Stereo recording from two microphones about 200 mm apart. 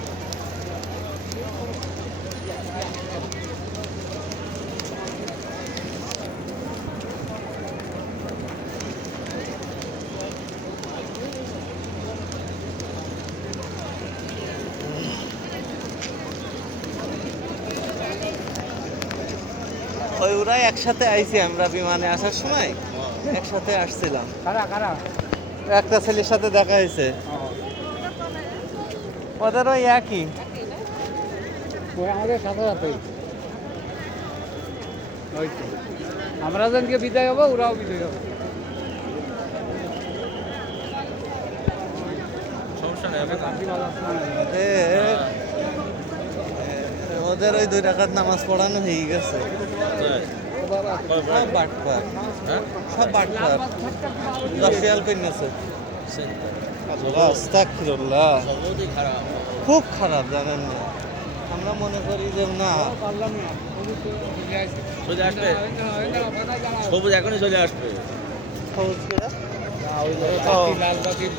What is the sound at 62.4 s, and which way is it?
Speech, 40° right (ahead or behind).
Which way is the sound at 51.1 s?
90° right.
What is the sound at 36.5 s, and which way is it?
Speech, 10° left (ahead or behind).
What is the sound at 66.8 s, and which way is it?
Speech, 90° right.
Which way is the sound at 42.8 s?
90° right.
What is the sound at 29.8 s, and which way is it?
Speech, centre (ahead or behind).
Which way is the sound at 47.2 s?
60° right (ahead or behind).